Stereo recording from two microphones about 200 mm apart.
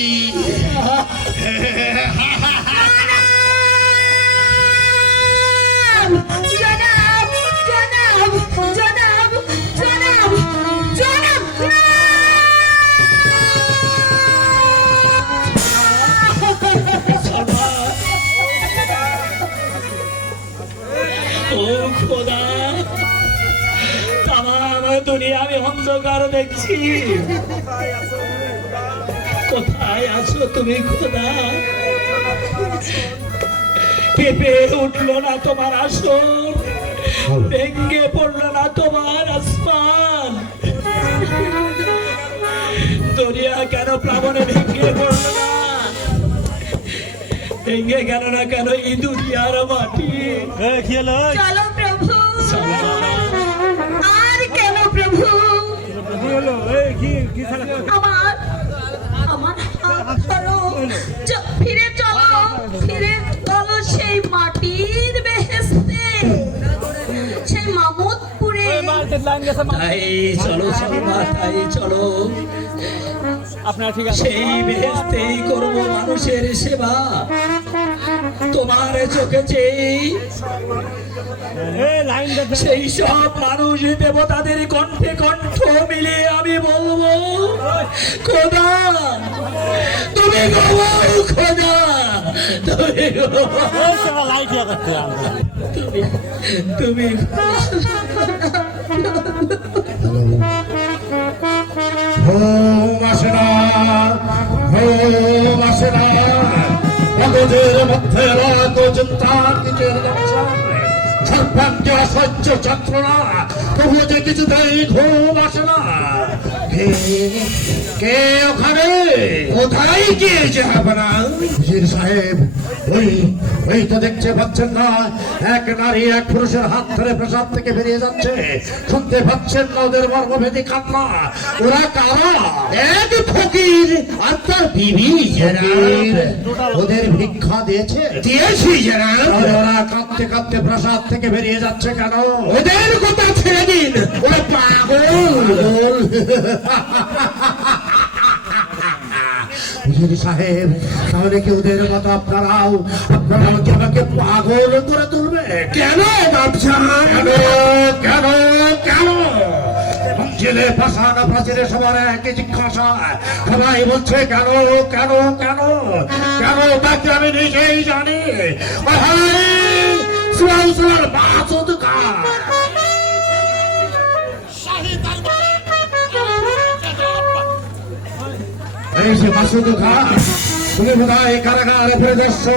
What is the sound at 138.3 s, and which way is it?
A man's voice, 55° right (ahead or behind).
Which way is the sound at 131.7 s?
55° right (ahead or behind).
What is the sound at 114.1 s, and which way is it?
A man's voice, 55° right (ahead or behind).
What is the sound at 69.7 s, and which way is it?
Speech, 55° right (ahead or behind).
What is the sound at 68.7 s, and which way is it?
Music, 25° right (ahead or behind).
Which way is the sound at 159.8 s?
55° right (ahead or behind).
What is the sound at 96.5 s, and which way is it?
Music, 55° right (ahead or behind).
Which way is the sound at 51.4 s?
60° right (ahead or behind).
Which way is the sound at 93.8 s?
25° left (ahead or behind).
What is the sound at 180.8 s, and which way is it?
Speech, 55° right (ahead or behind).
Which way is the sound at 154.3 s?
55° right (ahead or behind).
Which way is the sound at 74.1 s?
55° right (ahead or behind).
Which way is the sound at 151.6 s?
55° right (ahead or behind).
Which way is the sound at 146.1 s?
50° right (ahead or behind).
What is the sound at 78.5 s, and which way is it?
Speech, 55° right (ahead or behind).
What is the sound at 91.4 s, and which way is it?
Chuckle, 55° right (ahead or behind).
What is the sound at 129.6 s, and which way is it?
A man's voice, 55° right (ahead or behind).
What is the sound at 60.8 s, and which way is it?
Music, 55° right (ahead or behind).